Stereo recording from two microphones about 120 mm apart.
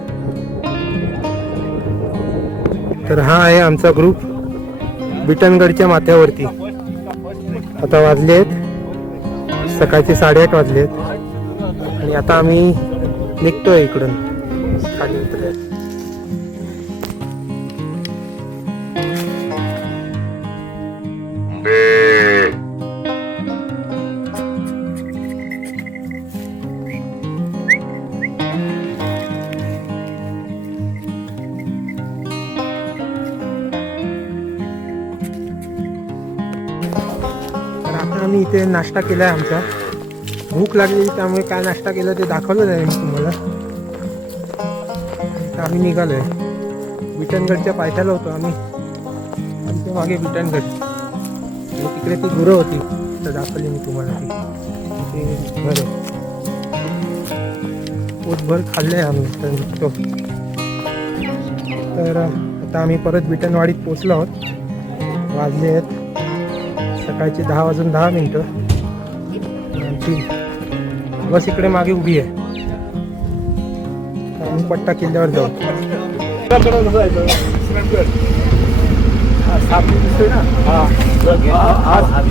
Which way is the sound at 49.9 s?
5° right (ahead or behind).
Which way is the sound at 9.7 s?
15° right (ahead or behind).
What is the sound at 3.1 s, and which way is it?
Speech, 15° right (ahead or behind).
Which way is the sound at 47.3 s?
15° right (ahead or behind).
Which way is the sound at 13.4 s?
40° right (ahead or behind).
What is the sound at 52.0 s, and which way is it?
Speech, 20° right (ahead or behind).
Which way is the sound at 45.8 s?
20° right (ahead or behind).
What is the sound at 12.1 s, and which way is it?
Speech, 20° right (ahead or behind).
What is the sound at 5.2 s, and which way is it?
Speech, 25° right (ahead or behind).